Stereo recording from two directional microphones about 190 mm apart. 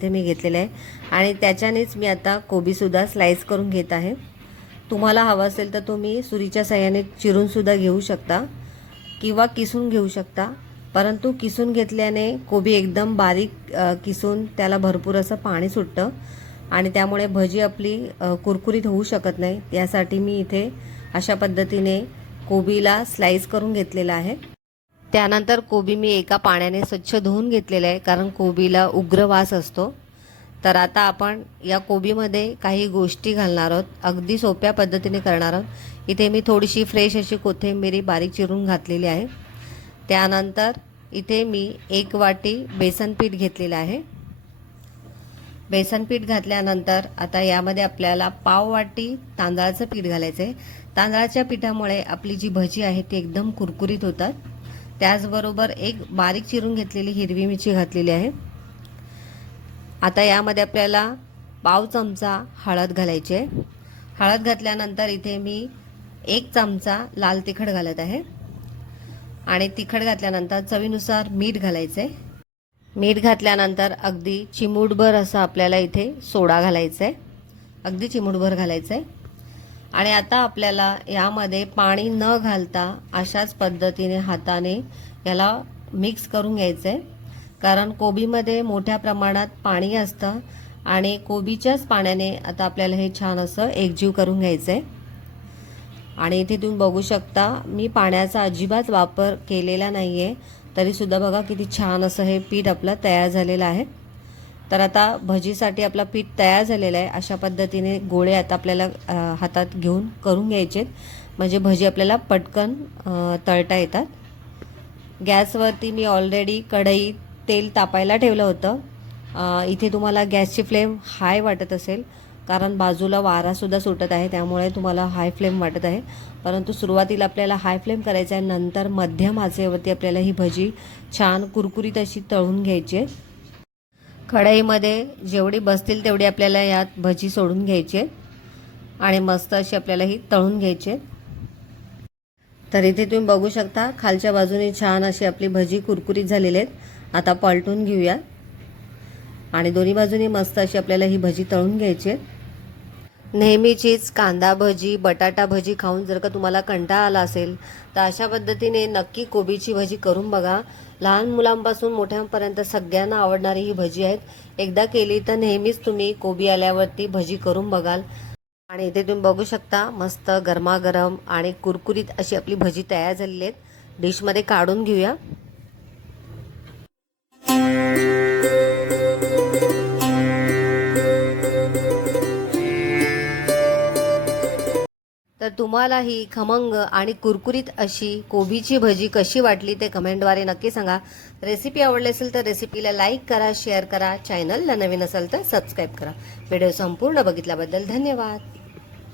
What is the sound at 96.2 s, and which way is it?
A woman's voice, 35° left (ahead or behind).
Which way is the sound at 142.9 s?
30° left (ahead or behind).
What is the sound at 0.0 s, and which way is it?
A woman's voice, 35° left (ahead or behind).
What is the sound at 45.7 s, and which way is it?
A woman's voice, 40° left (ahead or behind).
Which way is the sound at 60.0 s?
45° left (ahead or behind).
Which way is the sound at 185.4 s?
45° left (ahead or behind).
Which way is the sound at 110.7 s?
30° left (ahead or behind).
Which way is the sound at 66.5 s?
45° left (ahead or behind).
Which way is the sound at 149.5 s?
30° left (ahead or behind).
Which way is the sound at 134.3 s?
40° left (ahead or behind).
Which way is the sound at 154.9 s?
45° left (ahead or behind).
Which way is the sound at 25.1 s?
50° left (ahead or behind).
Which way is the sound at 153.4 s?
40° left (ahead or behind).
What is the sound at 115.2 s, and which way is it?
A woman's voice, 35° left (ahead or behind).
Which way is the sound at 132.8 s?
35° left (ahead or behind).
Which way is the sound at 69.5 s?
45° left (ahead or behind).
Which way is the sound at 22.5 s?
30° left (ahead or behind).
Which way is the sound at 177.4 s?
Centre (ahead or behind).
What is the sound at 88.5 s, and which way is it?
A woman's voice, 35° left (ahead or behind).